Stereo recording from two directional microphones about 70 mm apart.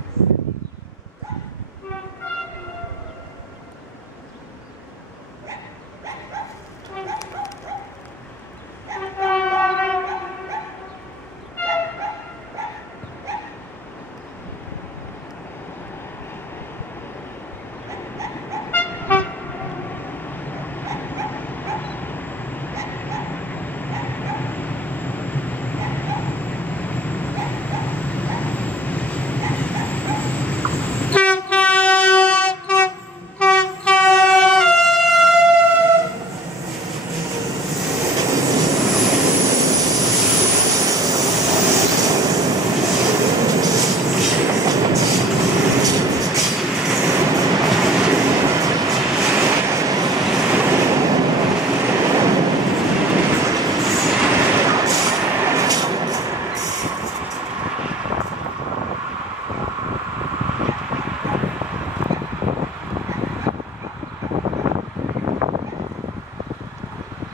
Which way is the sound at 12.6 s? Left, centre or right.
Right.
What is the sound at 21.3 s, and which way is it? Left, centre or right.
Dog, left.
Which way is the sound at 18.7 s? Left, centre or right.
Left.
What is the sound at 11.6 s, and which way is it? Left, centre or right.
Train, left.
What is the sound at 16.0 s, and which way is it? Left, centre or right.
Vehicle, left.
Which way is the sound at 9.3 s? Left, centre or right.
Centre.